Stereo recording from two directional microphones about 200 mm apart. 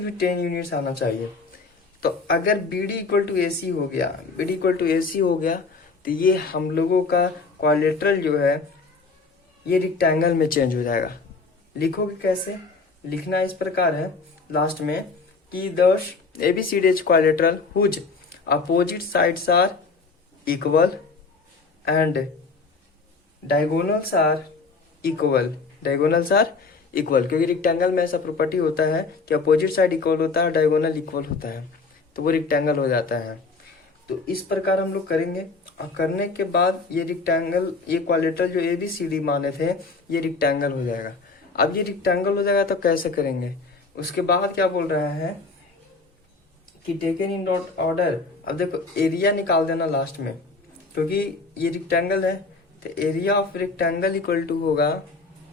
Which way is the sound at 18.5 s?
50° left (ahead or behind).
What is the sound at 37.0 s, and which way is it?
Speech, 50° left (ahead or behind).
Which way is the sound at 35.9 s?
50° left (ahead or behind).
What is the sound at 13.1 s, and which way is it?
Speech, 50° left (ahead or behind).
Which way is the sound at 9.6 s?
50° left (ahead or behind).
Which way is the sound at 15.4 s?
50° left (ahead or behind).